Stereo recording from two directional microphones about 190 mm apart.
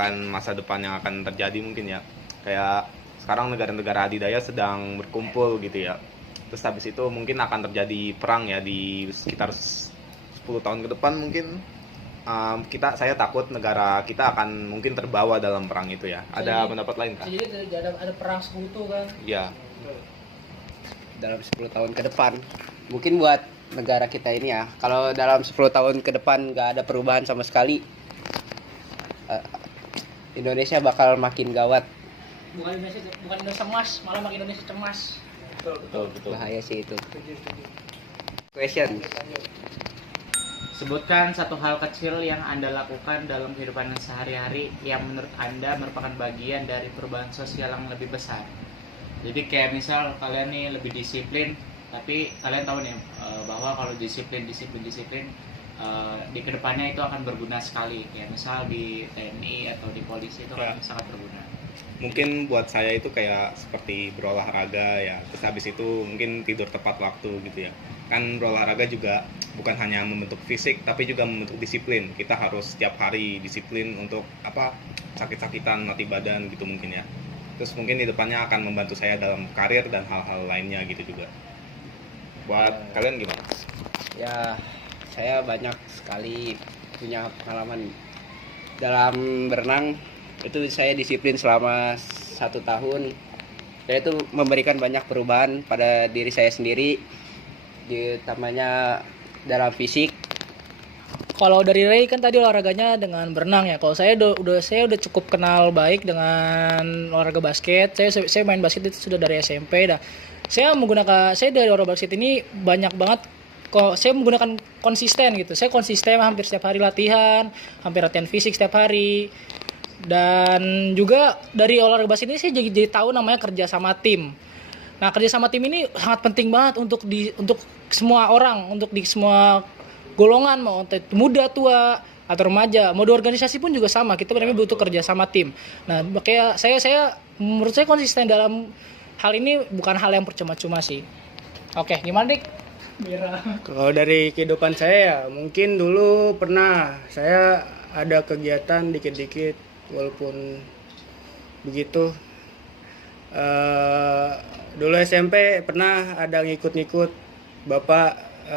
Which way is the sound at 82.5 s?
45° right (ahead or behind).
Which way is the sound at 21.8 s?
45° right (ahead or behind).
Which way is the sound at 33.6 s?
30° right (ahead or behind).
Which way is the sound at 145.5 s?
55° right (ahead or behind).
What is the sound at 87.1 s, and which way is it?
Speech, 35° right (ahead or behind).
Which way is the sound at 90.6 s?
40° right (ahead or behind).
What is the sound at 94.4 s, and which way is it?
Speech, 35° right (ahead or behind).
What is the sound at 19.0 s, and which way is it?
Speech, 10° right (ahead or behind).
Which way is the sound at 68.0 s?
50° right (ahead or behind).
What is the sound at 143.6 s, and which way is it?
Speech, 40° right (ahead or behind).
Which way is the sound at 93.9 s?
20° right (ahead or behind).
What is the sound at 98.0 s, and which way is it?
Speech, 20° right (ahead or behind).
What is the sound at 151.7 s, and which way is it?
Speech, 45° right (ahead or behind).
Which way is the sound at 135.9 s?
45° right (ahead or behind).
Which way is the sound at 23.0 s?
25° right (ahead or behind).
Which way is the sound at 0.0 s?
10° right (ahead or behind).